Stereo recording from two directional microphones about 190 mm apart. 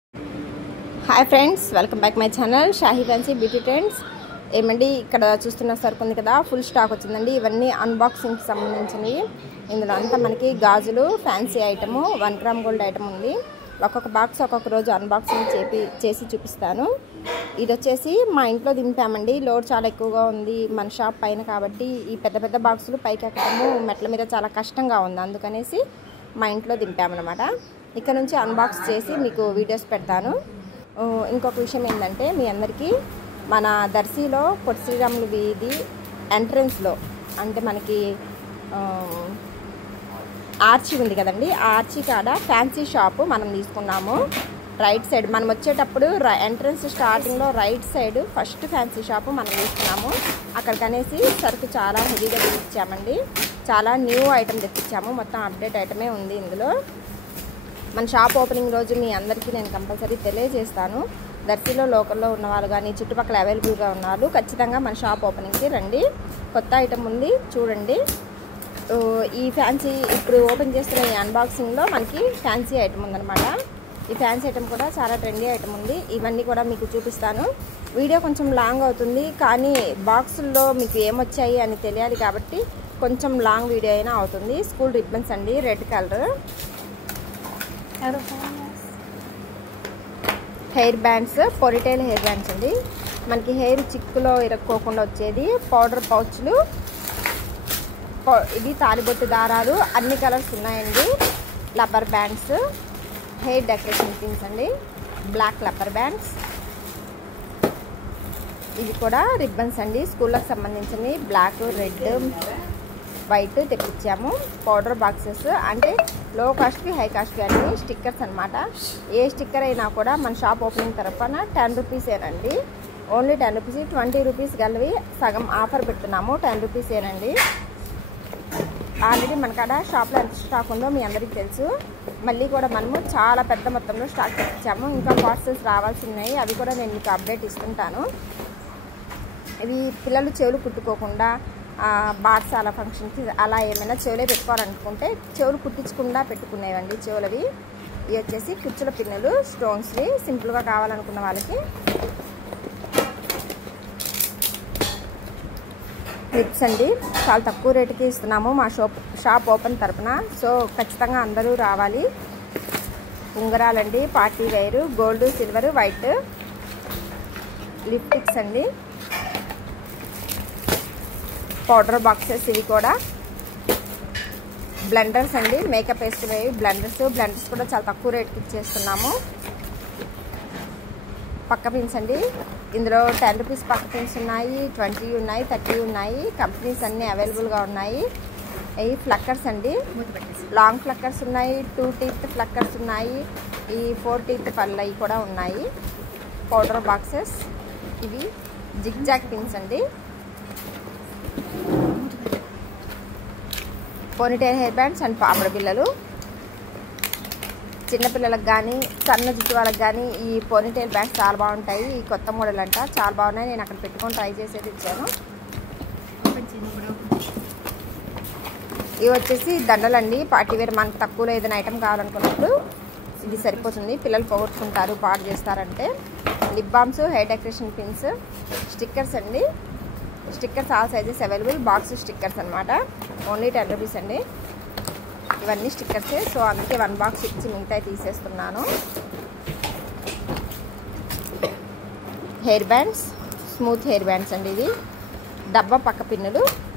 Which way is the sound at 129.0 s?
15° left (ahead or behind).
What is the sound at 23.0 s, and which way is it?
A woman's voice, 30° left (ahead or behind).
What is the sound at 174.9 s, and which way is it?
Speech, 15° left (ahead or behind).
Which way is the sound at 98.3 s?
15° left (ahead or behind).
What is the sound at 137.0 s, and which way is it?
Speech, 20° left (ahead or behind).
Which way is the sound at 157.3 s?
20° left (ahead or behind).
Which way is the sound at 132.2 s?
20° left (ahead or behind).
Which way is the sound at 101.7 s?
15° left (ahead or behind).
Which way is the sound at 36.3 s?
25° left (ahead or behind).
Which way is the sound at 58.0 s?
25° left (ahead or behind).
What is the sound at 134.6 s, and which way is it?
Speech, 15° left (ahead or behind).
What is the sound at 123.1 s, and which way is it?
A woman's voice, 15° left (ahead or behind).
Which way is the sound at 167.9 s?
15° left (ahead or behind).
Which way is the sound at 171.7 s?
15° left (ahead or behind).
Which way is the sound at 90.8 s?
15° left (ahead or behind).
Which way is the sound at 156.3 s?
20° left (ahead or behind).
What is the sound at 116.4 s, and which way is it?
A woman's voice, 15° left (ahead or behind).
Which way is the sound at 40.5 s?
30° left (ahead or behind).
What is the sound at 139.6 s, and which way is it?
Speech, 20° left (ahead or behind).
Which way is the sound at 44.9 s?
25° left (ahead or behind).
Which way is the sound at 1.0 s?
30° left (ahead or behind).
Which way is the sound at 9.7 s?
20° left (ahead or behind).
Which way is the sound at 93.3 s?
15° left (ahead or behind).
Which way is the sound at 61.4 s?
25° left (ahead or behind).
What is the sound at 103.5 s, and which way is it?
Speech, 15° left (ahead or behind).